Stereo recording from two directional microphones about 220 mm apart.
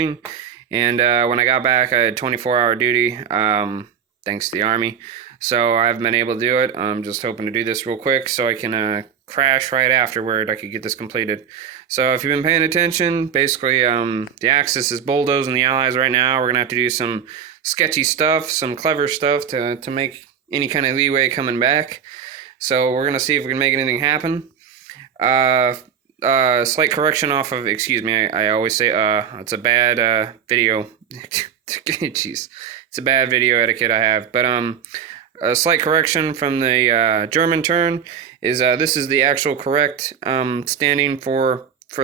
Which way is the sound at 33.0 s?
20° right (ahead or behind).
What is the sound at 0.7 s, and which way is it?
Speech, 20° right (ahead or behind).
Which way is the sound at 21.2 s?
15° right (ahead or behind).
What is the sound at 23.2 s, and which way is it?
Speech, 20° right (ahead or behind).